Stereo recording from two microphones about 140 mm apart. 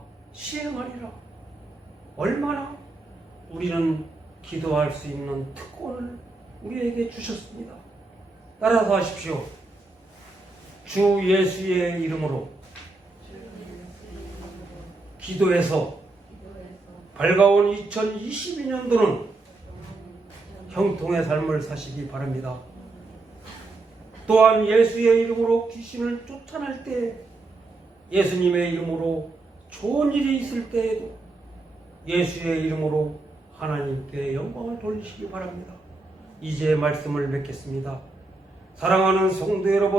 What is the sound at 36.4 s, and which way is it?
A man's voice, centre (ahead or behind).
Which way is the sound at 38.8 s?
5° right (ahead or behind).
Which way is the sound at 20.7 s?
5° right (ahead or behind).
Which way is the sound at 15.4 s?
5° right (ahead or behind).